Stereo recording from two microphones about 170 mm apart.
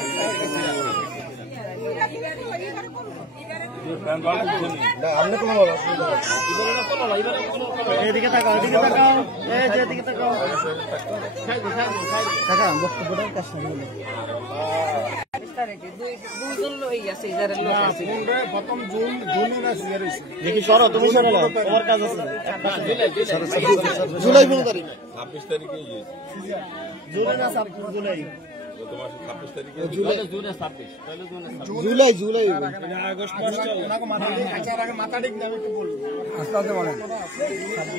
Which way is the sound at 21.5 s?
60° right (ahead or behind).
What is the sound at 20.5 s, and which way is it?
A man's voice, 85° right.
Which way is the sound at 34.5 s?
55° right (ahead or behind).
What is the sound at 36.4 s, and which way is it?
Speech, 10° right (ahead or behind).